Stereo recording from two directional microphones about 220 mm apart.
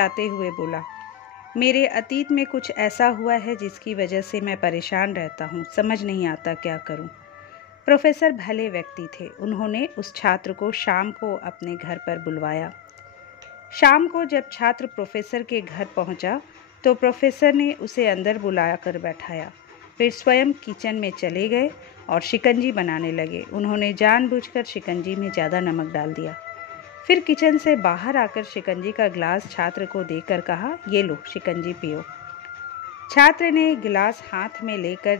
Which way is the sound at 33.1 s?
45° left (ahead or behind).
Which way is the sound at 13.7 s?
45° left (ahead or behind).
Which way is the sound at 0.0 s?
45° left (ahead or behind).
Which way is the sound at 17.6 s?
45° left (ahead or behind).